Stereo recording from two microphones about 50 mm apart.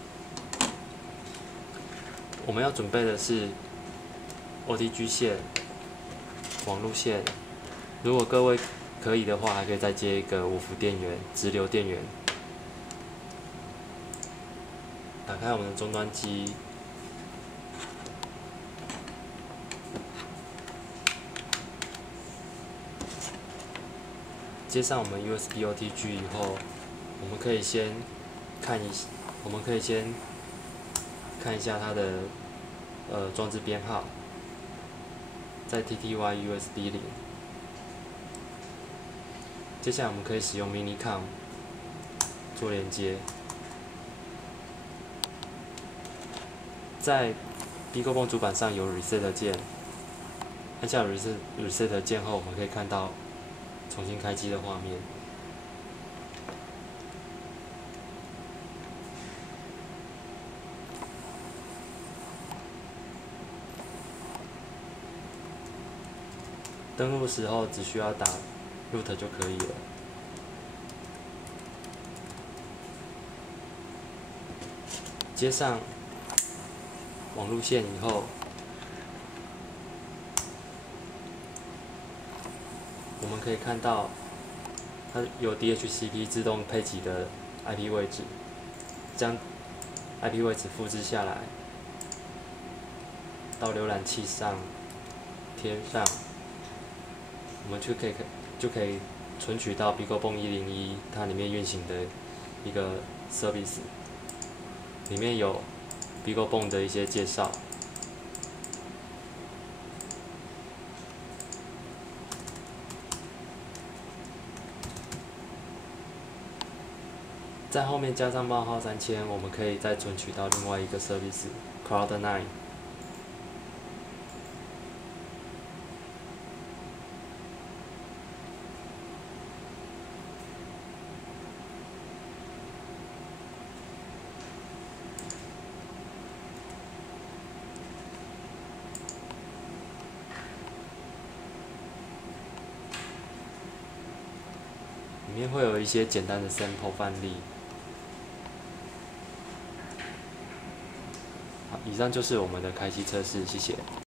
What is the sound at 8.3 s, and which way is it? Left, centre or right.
Speech, left.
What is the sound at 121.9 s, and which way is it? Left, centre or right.
Speech, left.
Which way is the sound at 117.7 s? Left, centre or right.
Left.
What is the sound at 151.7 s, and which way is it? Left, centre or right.
Speech, left.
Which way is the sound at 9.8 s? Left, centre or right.
Left.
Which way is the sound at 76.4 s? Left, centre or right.
Right.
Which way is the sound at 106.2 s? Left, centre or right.
Left.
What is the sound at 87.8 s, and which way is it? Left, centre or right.
Speech, left.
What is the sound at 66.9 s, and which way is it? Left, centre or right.
Speech, left.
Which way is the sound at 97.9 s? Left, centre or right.
Centre.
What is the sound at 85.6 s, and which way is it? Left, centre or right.
Speech, left.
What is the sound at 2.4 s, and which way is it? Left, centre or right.
Speech, left.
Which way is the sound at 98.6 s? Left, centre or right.
Left.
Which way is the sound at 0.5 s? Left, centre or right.
Centre.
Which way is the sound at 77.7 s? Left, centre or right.
Left.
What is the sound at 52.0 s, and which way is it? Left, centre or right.
Speech, left.